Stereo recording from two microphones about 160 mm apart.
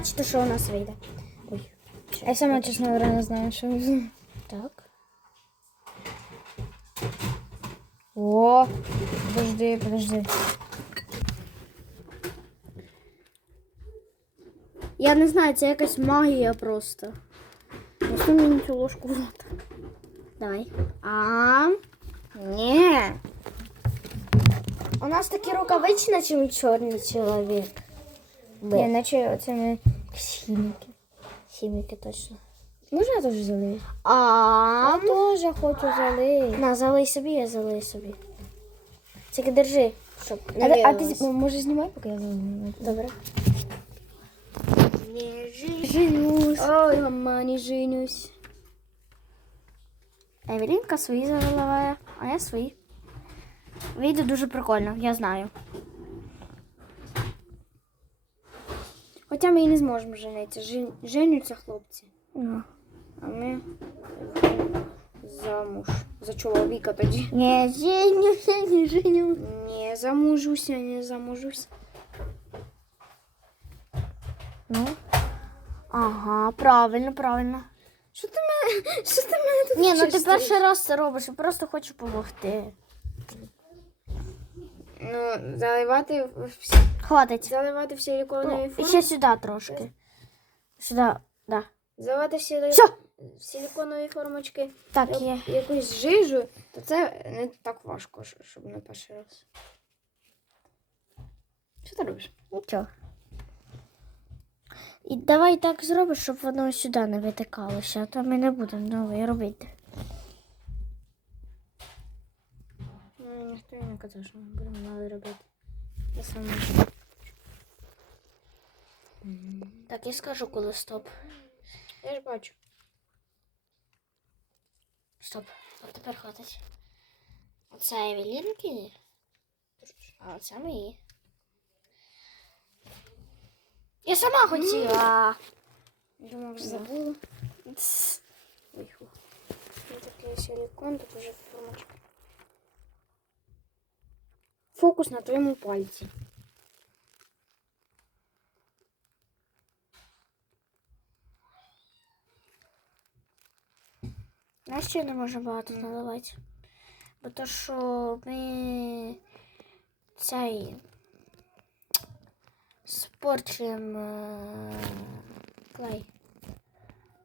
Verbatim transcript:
Чи то що у нас вийде? Ой. Я сама, чесно говоря, не знаю, що. Так. О, подожди, подожди. Я не знаю, це якась магія просто. Засунь мені цю ложку в рот. Давай. А, ні. У нас такі рукавички, чим чорний чоловік. Ні, наче це не хіміки. Хіміки точно. Можна я теж залию? А, я теж хочу залити. На, залий собі, я залию собі. Тільки держи, щоб не виявилось. А ти, може, знімай, поки я залию? Добре. Не женюсь. Ой, мама, не женюсь. Евелінка свої заливає, а я свої. Вийде дуже прикольно, я знаю. Хоча ми і не зможемо женитися. Жен... Женються хлопці. No. А ми замуж. За чоловіка тоді. Не женюся, не женю. Не замужуся, не замужуся. Ну? Ага, правильно, правильно. Що ти мене, що ти мене тут Ні, ну ти перший раз це робиш, я просто хочу допомогти. Ну, заливати всі... Хватить. Заливати всі силіконові форми. І ще сюди трошки. Сюди, да. Заливати всі силіконові формочки. Так, є. Якусь жижу, то це не так важко, щоб на перший раз. Що ти робиш? Нічого. І давай так зробиш, щоб воно сюди не витикалося, а то ми не будемо новий робити. Ну, ніхто не казав, що ми будемо новий робити. Я сама. Так, я скажу, коли стоп. Я ж бачу. Стоп. От тепер хватить. Оце Евелінки, а оце мої. Я сама хотіла. Думав, забула. Ось такий силікон, тут вже формочка. Фокус на твоєму пальці. Знаєш, ще не може багато наливати. Бо то, що ми цей спорчуємо клей.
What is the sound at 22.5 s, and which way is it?
A woman's voice, 10° left (ahead or behind).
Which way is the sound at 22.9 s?
15° right (ahead or behind).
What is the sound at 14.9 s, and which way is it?
A woman's voice, 15° left (ahead or behind).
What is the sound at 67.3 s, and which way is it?
Speech, 10° right (ahead or behind).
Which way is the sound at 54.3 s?
10° right (ahead or behind).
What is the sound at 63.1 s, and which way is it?
Speech, 15° left (ahead or behind).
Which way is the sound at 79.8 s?
30° right (ahead or behind).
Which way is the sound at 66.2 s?
10° left (ahead or behind).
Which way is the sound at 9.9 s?
5° left (ahead or behind).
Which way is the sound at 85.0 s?
5° left (ahead or behind).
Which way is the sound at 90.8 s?
10° right (ahead or behind).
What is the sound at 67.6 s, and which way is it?
Speech, 25° right (ahead or behind).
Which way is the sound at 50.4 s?
20° right (ahead or behind).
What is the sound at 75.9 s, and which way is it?
Speech, 10° left (ahead or behind).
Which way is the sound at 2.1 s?
5° left (ahead or behind).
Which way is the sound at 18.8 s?
15° left (ahead or behind).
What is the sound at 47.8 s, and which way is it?
Speech, 30° left (ahead or behind).